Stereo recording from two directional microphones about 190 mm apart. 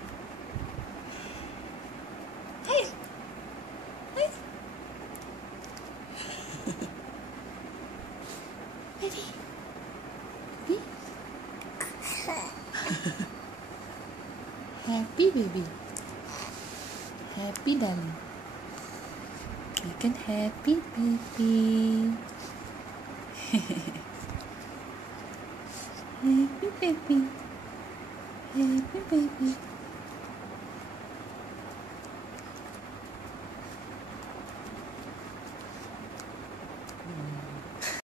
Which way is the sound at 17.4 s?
20° left (ahead or behind).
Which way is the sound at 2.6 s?
35° left (ahead or behind).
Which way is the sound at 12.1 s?
15° left (ahead or behind).